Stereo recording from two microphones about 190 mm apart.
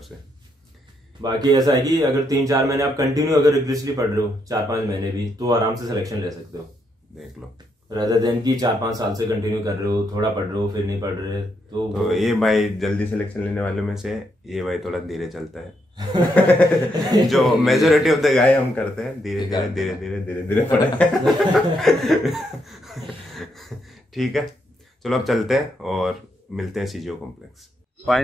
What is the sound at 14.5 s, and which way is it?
Chuckle, centre (ahead or behind).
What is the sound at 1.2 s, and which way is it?
Speech, 20° right (ahead or behind).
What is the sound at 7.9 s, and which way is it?
Speech, 20° right (ahead or behind).